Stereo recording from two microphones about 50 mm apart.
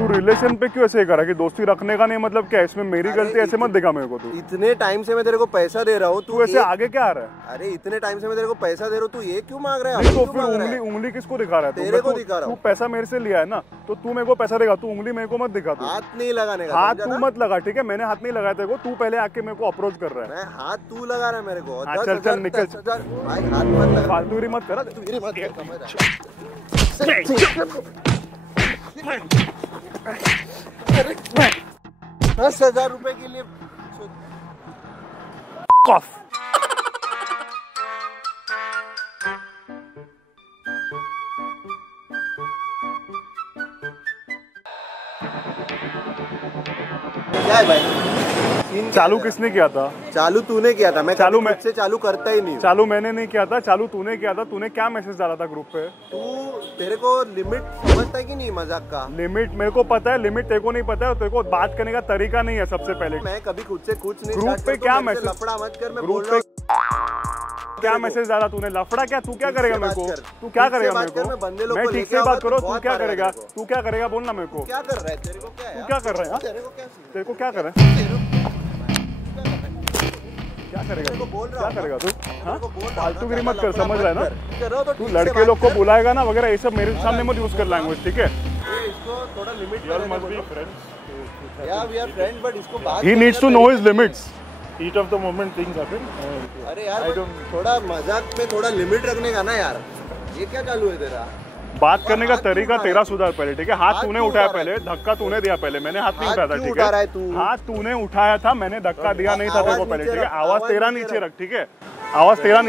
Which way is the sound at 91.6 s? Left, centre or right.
Right.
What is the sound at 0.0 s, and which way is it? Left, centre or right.
Speech, left.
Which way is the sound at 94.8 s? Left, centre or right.
Right.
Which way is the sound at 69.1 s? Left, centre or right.
Left.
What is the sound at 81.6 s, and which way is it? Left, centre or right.
Speech, left.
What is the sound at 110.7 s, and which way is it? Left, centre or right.
Speech, left.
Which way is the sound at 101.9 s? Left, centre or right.
Centre.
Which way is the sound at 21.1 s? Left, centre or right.
Left.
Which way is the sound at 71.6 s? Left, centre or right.
Left.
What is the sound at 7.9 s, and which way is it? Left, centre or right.
Speech, left.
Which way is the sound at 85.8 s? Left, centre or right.
Left.